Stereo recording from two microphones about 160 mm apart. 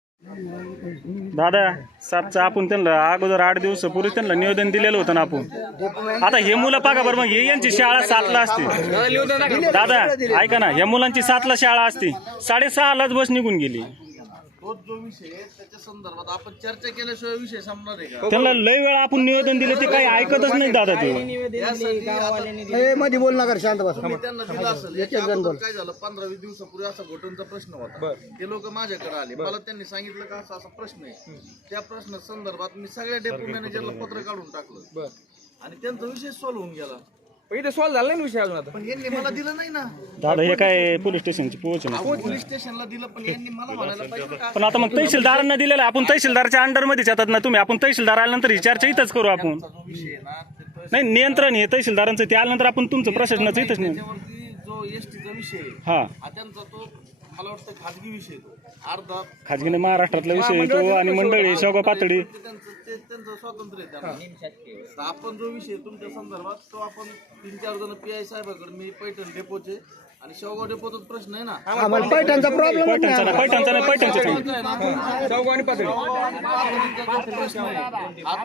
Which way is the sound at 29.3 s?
65° right (ahead or behind).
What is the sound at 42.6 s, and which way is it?
Speech, 20° right (ahead or behind).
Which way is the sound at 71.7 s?
25° left (ahead or behind).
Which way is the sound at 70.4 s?
20° right (ahead or behind).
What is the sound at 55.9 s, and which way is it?
Speech, 50° right (ahead or behind).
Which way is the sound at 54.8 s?
45° right (ahead or behind).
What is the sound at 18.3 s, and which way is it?
A man's voice, 55° right (ahead or behind).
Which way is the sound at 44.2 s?
55° right (ahead or behind).